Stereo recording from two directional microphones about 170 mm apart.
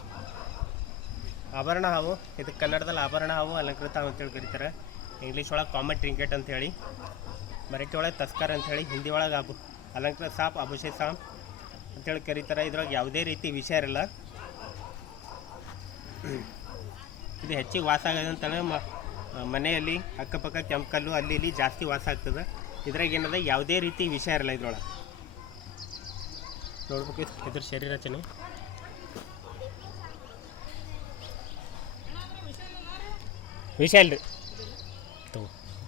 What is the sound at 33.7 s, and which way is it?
Speech, 50° left (ahead or behind).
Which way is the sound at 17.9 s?
10° left (ahead or behind).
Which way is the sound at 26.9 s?
25° left (ahead or behind).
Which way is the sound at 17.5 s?
10° left (ahead or behind).